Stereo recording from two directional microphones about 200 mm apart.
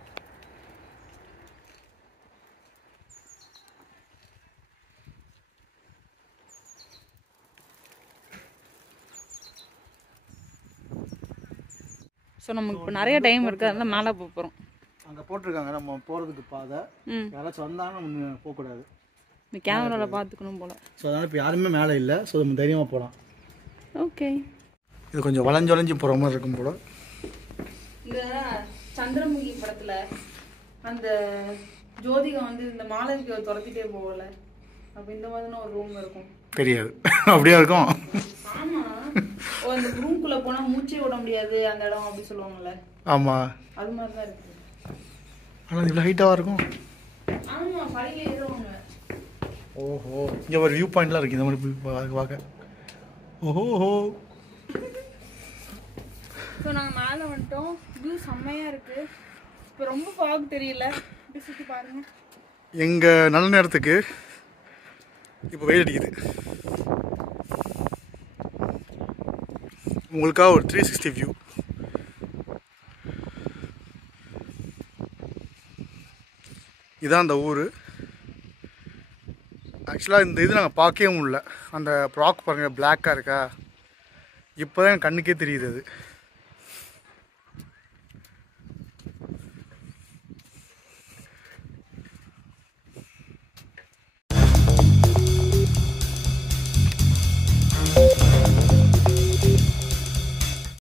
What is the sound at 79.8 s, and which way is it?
A man's voice, 5° right (ahead or behind).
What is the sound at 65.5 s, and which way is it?
A man's voice, centre (ahead or behind).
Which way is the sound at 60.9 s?
Centre (ahead or behind).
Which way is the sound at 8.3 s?
45° right (ahead or behind).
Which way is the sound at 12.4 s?
5° right (ahead or behind).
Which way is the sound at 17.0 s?
5° right (ahead or behind).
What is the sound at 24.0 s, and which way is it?
A man's voice, centre (ahead or behind).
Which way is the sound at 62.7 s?
Centre (ahead or behind).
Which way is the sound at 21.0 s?
65° right (ahead or behind).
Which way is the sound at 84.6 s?
10° right (ahead or behind).